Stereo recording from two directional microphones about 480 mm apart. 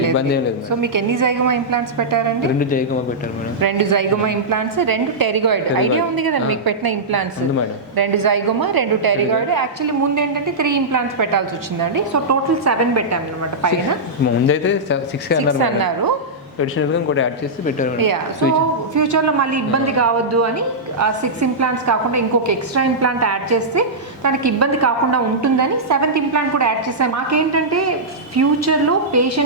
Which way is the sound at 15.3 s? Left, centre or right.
Right.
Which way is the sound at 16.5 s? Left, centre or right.
Left.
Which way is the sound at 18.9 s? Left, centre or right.
Right.